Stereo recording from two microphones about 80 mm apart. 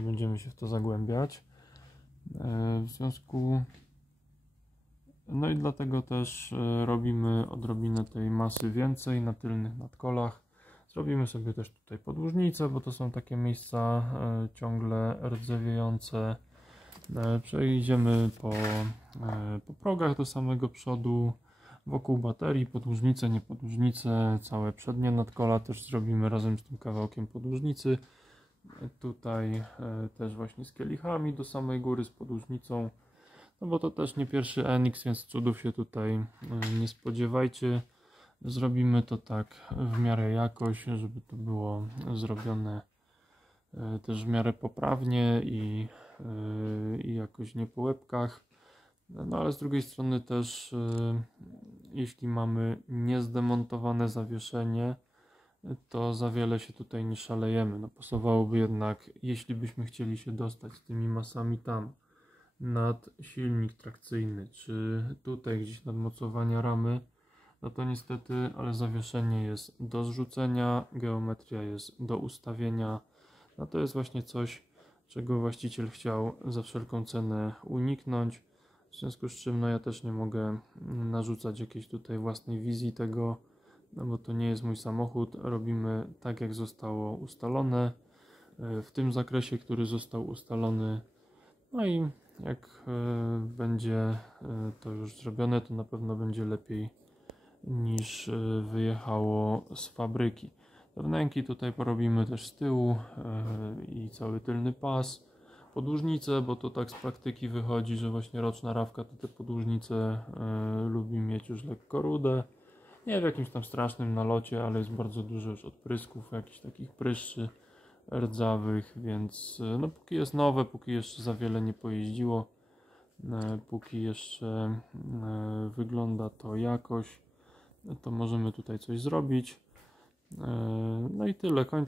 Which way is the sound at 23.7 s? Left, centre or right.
Centre.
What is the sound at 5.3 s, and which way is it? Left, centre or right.
Speech, left.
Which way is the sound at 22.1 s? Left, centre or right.
Centre.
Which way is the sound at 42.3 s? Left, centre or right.
Centre.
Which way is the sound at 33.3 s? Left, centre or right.
Centre.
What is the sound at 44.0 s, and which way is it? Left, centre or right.
Speech, centre.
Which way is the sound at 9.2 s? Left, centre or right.
Centre.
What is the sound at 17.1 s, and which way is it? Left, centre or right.
Speech, centre.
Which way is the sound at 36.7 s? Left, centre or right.
Centre.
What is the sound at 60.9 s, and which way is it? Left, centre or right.
Speech, centre.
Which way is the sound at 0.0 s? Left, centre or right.
Left.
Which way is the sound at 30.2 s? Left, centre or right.
Centre.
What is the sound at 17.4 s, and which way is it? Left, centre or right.
Speech, centre.